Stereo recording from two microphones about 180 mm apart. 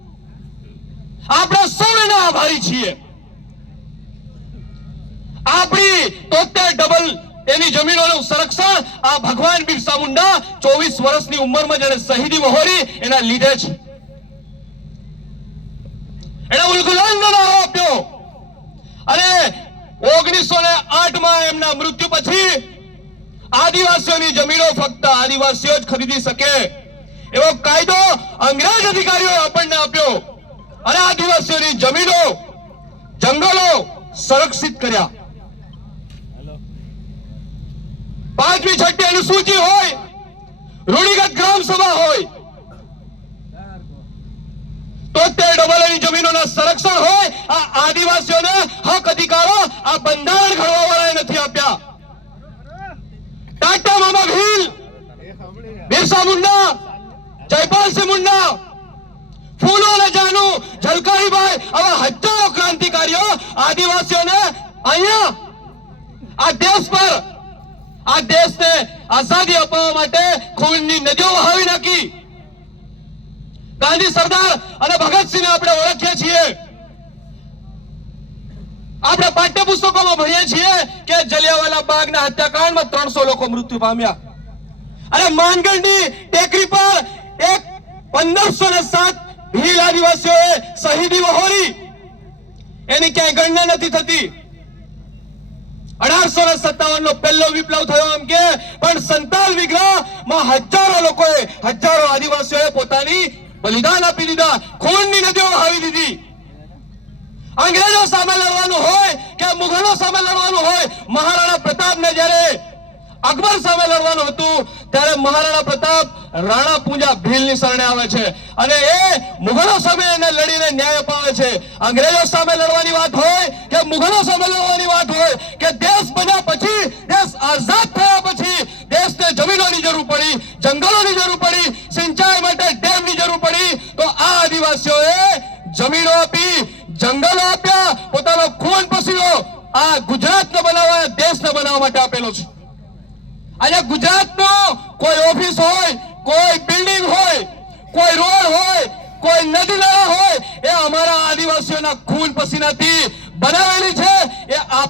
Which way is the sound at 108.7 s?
35° left (ahead or behind).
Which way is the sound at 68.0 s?
35° left (ahead or behind).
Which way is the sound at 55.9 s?
30° left (ahead or behind).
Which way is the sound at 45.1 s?
35° left (ahead or behind).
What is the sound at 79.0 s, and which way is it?
A man's voice, 35° left (ahead or behind).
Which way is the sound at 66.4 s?
35° left (ahead or behind).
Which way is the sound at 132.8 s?
35° left (ahead or behind).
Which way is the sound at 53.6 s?
30° left (ahead or behind).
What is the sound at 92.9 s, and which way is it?
A man's voice, 40° left (ahead or behind).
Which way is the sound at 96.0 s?
35° left (ahead or behind).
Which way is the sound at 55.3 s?
50° left (ahead or behind).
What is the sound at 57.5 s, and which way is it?
A man's voice, 35° left (ahead or behind).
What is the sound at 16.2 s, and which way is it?
A man's voice, 35° left (ahead or behind).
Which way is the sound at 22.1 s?
35° left (ahead or behind).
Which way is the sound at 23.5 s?
35° left (ahead or behind).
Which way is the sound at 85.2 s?
35° left (ahead or behind).